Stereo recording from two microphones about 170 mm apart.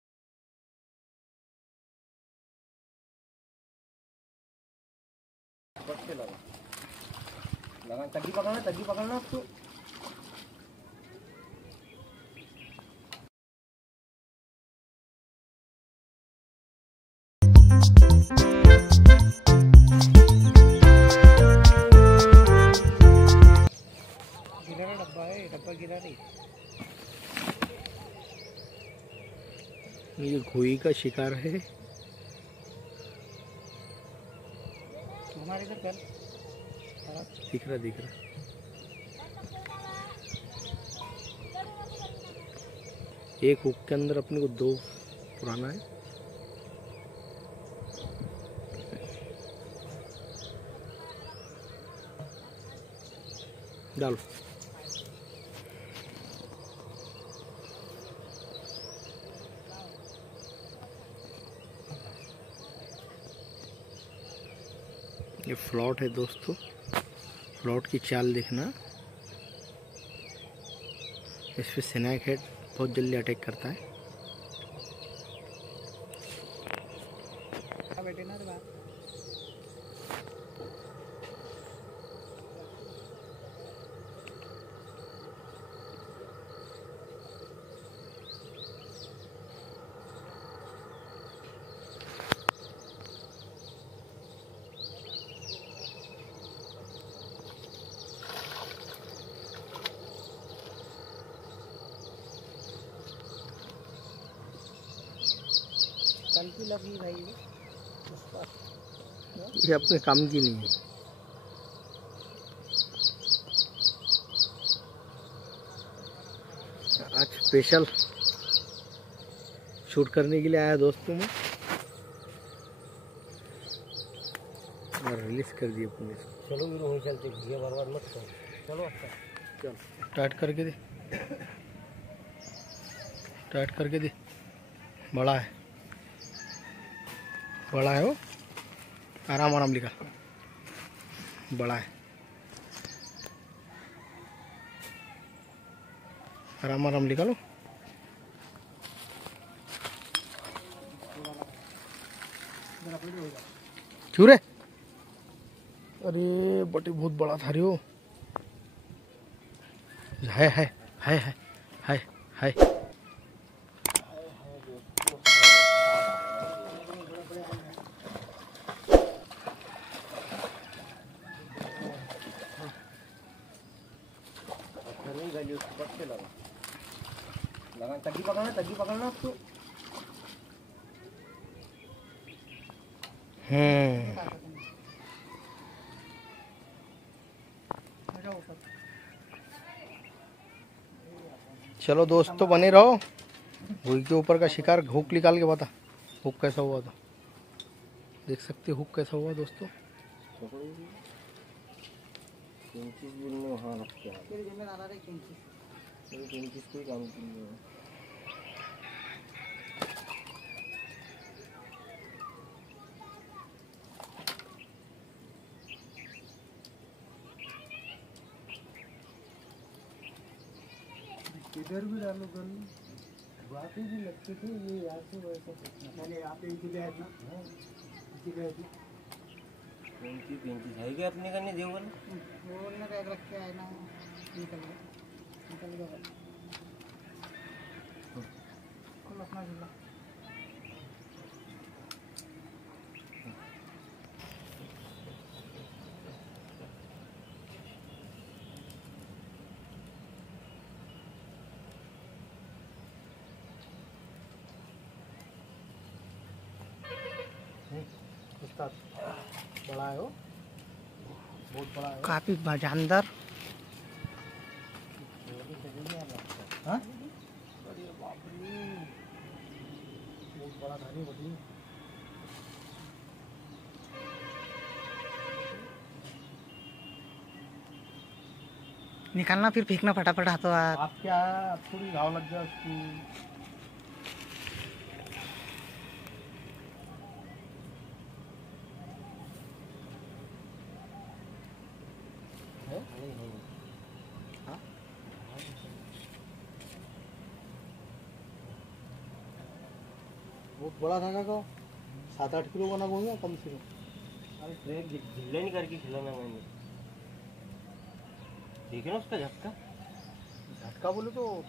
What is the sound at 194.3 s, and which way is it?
Speech, 10° right (ahead or behind).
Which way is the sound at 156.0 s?
25° right (ahead or behind).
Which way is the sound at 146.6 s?
Centre (ahead or behind).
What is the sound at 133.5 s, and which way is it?
A man's voice, centre (ahead or behind).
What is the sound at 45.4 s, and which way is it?
Speech, 5° left (ahead or behind).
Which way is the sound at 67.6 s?
5° right (ahead or behind).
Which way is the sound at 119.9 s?
5° right (ahead or behind).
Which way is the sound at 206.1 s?
30° right (ahead or behind).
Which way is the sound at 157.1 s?
25° right (ahead or behind).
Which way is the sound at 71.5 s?
5° right (ahead or behind).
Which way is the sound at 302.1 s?
40° left (ahead or behind).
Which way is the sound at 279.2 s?
10° right (ahead or behind).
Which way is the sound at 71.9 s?
5° right (ahead or behind).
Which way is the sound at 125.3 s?
10° right (ahead or behind).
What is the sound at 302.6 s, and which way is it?
Speech, 25° left (ahead or behind).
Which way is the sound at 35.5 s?
40° right (ahead or behind).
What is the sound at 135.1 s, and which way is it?
A man's voice, 5° right (ahead or behind).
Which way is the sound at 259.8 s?
15° left (ahead or behind).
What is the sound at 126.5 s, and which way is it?
Speech, 35° left (ahead or behind).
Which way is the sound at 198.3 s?
5° right (ahead or behind).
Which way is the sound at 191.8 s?
10° right (ahead or behind).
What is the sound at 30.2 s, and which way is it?
Speech, 5° right (ahead or behind).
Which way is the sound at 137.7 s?
5° right (ahead or behind).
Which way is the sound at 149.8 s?
5° left (ahead or behind).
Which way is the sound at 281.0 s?
20° left (ahead or behind).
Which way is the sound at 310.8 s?
15° left (ahead or behind).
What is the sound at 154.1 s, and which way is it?
Speech, 15° right (ahead or behind).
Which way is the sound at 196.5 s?
10° left (ahead or behind).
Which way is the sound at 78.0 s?
60° right (ahead or behind).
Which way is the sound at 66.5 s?
15° left (ahead or behind).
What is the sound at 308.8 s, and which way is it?
Speech, 5° right (ahead or behind).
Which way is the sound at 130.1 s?
Centre (ahead or behind).